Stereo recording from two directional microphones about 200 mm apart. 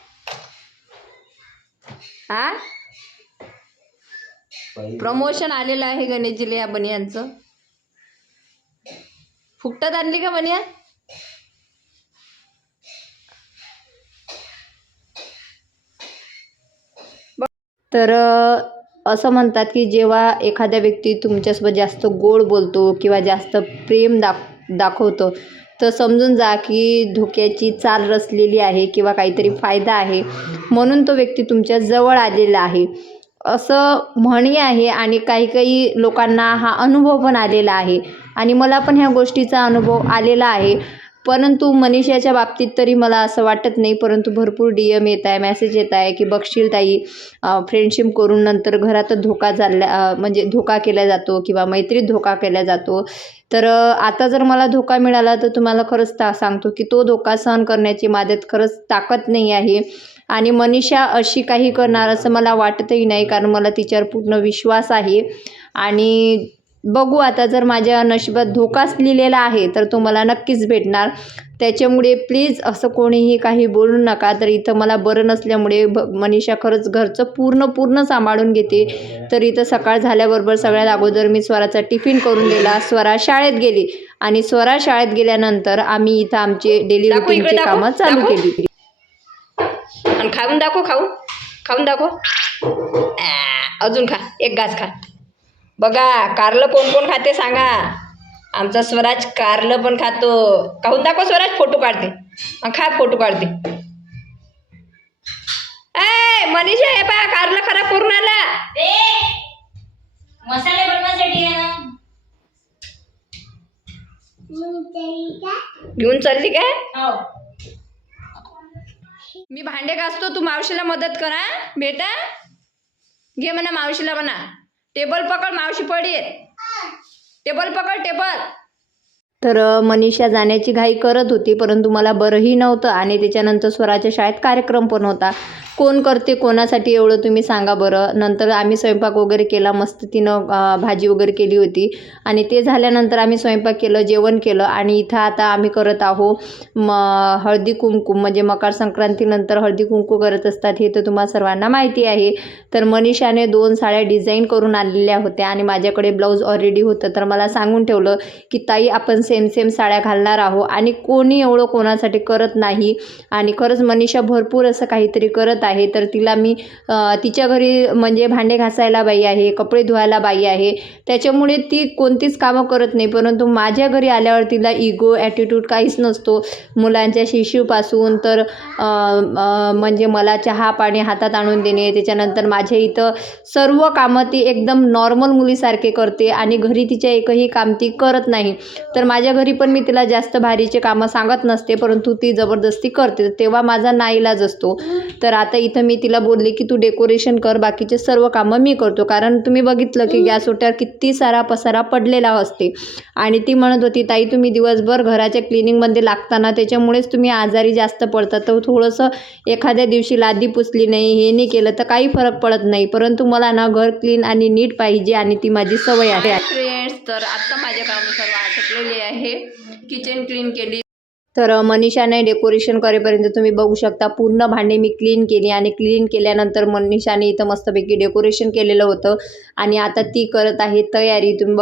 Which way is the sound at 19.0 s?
5° right (ahead or behind).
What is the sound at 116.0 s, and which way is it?
A woman's voice, 5° left (ahead or behind).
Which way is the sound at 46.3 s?
5° right (ahead or behind).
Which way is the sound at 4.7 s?
15° right (ahead or behind).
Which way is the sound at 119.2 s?
20° left (ahead or behind).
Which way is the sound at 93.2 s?
Centre (ahead or behind).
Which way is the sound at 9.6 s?
20° right (ahead or behind).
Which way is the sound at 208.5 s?
Centre (ahead or behind).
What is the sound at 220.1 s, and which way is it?
A man's voice, 5° right (ahead or behind).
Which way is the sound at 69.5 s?
5° right (ahead or behind).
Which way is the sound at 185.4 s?
5° right (ahead or behind).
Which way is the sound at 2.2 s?
10° right (ahead or behind).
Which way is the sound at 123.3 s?
10° left (ahead or behind).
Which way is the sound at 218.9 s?
10° left (ahead or behind).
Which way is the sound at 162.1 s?
10° right (ahead or behind).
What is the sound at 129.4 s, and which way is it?
A woman's voice, 10° right (ahead or behind).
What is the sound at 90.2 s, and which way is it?
A woman's voice, 5° left (ahead or behind).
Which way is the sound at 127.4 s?
10° left (ahead or behind).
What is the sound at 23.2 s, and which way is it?
A woman's voice, 5° right (ahead or behind).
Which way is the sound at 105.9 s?
Centre (ahead or behind).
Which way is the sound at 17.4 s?
10° right (ahead or behind).